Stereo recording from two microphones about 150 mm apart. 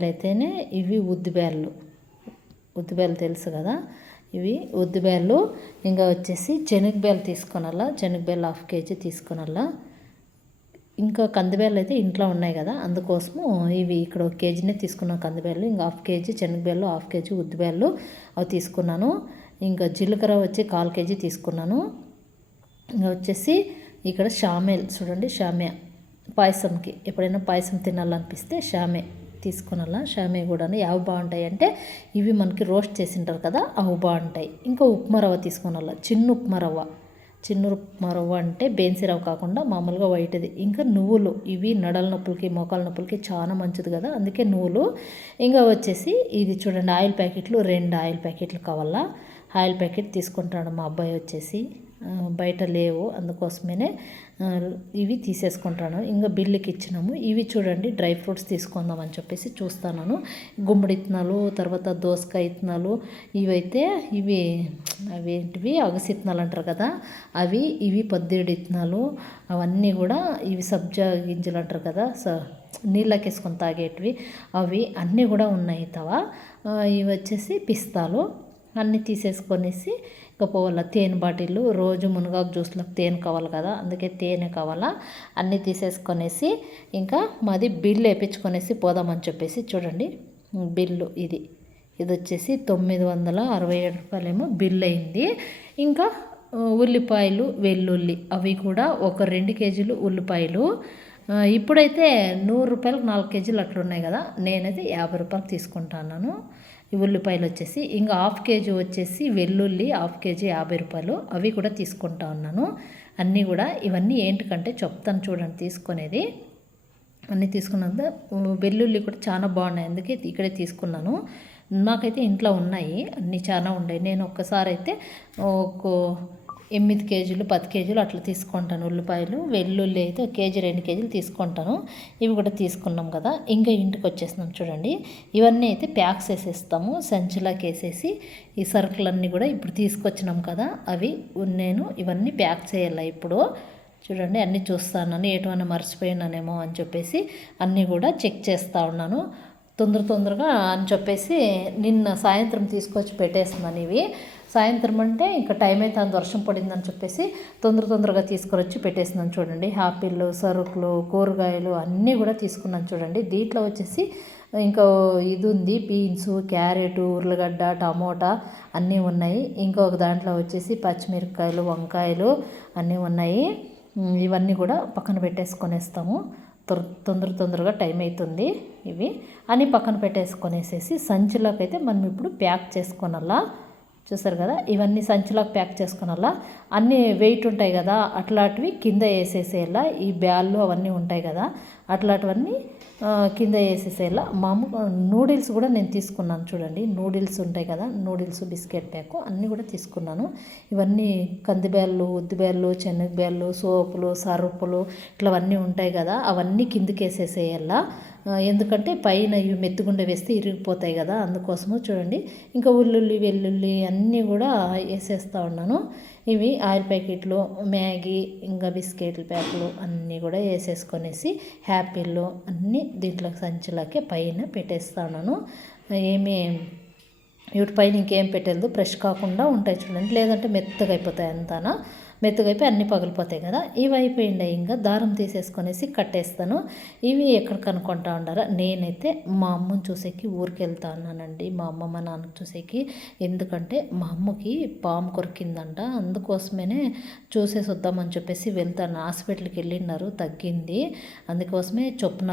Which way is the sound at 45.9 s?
15° right (ahead or behind).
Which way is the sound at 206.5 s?
20° right (ahead or behind).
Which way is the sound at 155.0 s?
15° right (ahead or behind).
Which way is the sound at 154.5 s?
Centre (ahead or behind).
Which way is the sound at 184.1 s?
15° right (ahead or behind).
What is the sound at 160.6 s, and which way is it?
A woman's voice, 15° right (ahead or behind).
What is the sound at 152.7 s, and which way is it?
A woman's voice, 25° right (ahead or behind).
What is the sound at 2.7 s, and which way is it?
A woman's voice, 15° right (ahead or behind).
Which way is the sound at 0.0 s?
15° right (ahead or behind).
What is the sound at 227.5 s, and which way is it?
A woman's voice, 15° right (ahead or behind).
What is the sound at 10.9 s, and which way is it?
A woman's voice, 10° right (ahead or behind).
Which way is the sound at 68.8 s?
15° right (ahead or behind).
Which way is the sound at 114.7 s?
15° right (ahead or behind).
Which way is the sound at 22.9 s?
15° right (ahead or behind).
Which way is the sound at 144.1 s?
Centre (ahead or behind).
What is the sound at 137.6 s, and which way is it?
A woman's voice, 5° right (ahead or behind).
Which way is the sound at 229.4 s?
20° right (ahead or behind).